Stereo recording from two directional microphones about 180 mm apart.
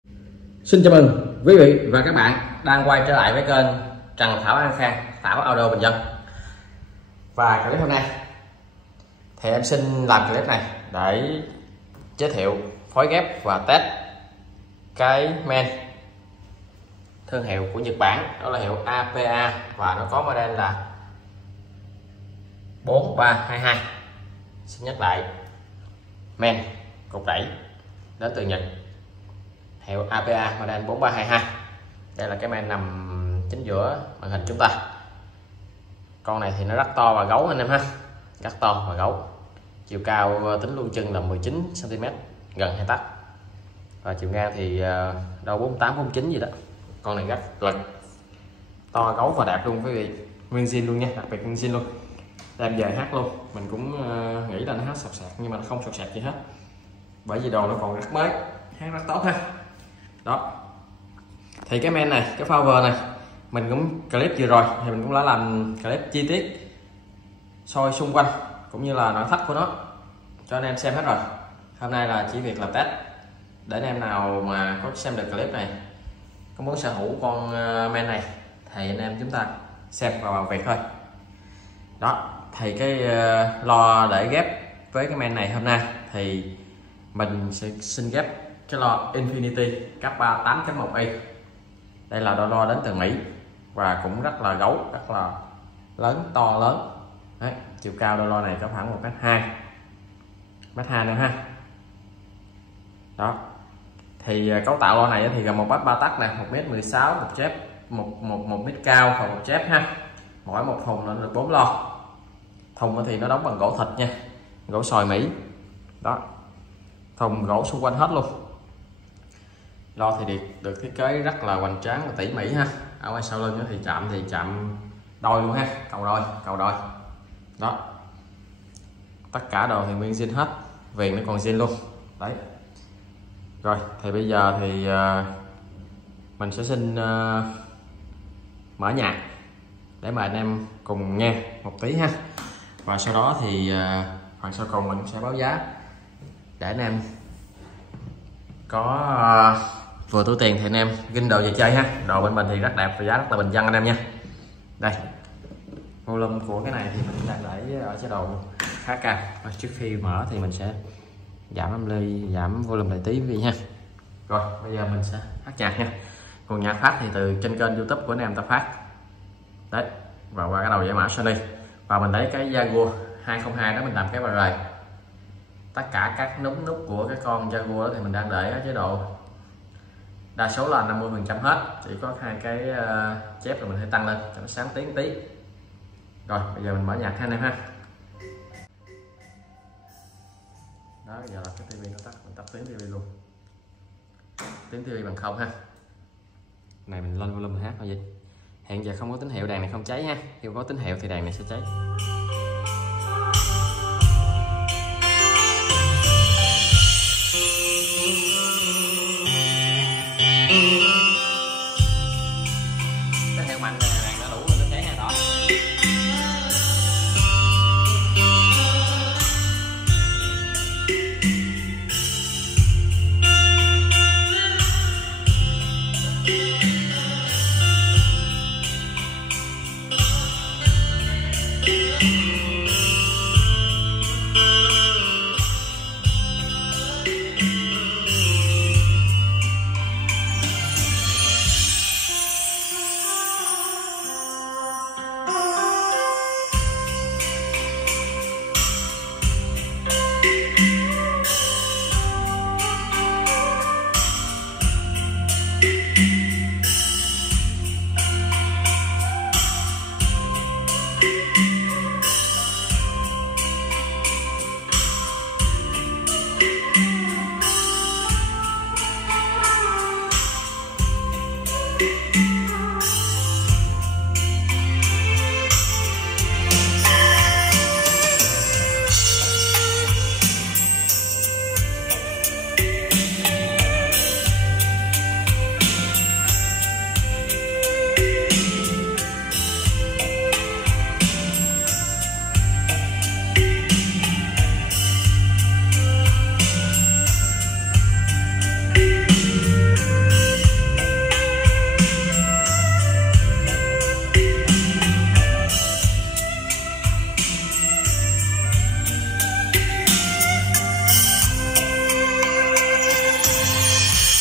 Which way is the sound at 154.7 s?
15° right (ahead or behind).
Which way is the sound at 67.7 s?
5° right (ahead or behind).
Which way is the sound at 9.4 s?
15° right (ahead or behind).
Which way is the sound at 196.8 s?
10° right (ahead or behind).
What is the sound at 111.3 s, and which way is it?
A man's voice, 10° left (ahead or behind).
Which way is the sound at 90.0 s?
10° left (ahead or behind).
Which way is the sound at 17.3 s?
5° right (ahead or behind).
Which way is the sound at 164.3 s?
10° right (ahead or behind).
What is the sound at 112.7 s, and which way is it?
A man's voice, 10° left (ahead or behind).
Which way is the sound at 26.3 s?
5° right (ahead or behind).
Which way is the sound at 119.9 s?
5° right (ahead or behind).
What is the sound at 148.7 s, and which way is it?
A man's voice, 5° right (ahead or behind).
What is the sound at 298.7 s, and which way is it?
Music, centre (ahead or behind).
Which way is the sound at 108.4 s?
10° left (ahead or behind).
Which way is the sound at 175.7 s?
5° right (ahead or behind).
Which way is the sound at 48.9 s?
Centre (ahead or behind).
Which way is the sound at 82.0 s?
10° right (ahead or behind).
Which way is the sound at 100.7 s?
15° left (ahead or behind).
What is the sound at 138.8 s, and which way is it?
A man's voice, 10° right (ahead or behind).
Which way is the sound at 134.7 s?
10° right (ahead or behind).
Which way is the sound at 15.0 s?
Centre (ahead or behind).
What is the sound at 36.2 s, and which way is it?
Speech, centre (ahead or behind).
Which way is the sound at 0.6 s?
5° right (ahead or behind).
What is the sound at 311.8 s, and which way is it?
Music, 20° right (ahead or behind).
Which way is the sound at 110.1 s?
10° left (ahead or behind).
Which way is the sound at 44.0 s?
5° right (ahead or behind).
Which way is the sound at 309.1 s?
5° right (ahead or behind).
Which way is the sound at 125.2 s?
15° right (ahead or behind).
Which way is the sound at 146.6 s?
15° right (ahead or behind).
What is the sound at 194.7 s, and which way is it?
Speech, 5° right (ahead or behind).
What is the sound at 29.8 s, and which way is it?
Speech, centre (ahead or behind).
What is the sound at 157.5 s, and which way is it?
A man's voice, 10° right (ahead or behind).